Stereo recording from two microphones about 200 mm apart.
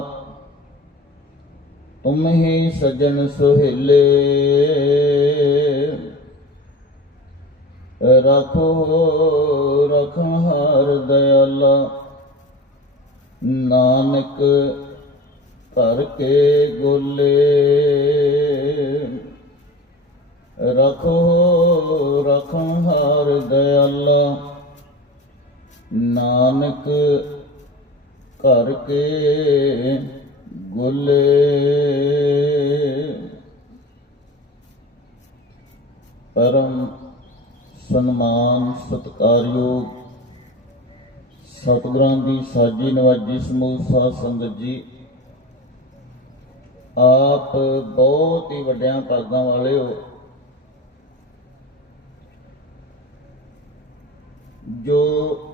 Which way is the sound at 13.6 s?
50° left (ahead or behind).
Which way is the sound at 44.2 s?
50° left (ahead or behind).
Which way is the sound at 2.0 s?
50° left (ahead or behind).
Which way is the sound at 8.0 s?
50° left (ahead or behind).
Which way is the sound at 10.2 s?
50° left (ahead or behind).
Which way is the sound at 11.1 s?
50° left (ahead or behind).